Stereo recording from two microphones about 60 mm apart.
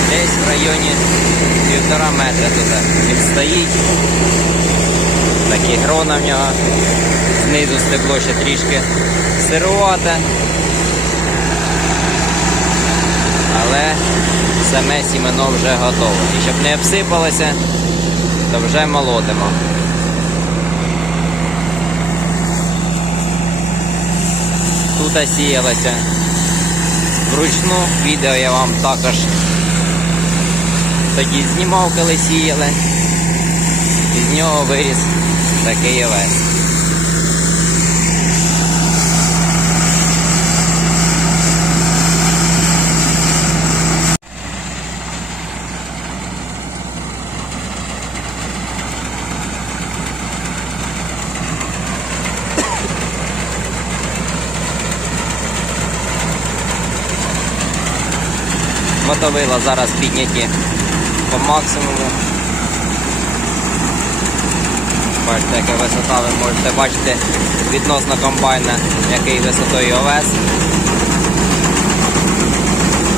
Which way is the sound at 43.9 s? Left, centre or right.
Left.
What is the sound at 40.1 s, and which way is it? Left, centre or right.
Vehicle, centre.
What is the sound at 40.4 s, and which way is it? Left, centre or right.
Vehicle, centre.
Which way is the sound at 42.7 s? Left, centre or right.
Left.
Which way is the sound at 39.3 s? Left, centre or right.
Left.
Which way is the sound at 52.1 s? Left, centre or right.
Centre.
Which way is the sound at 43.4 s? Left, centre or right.
Centre.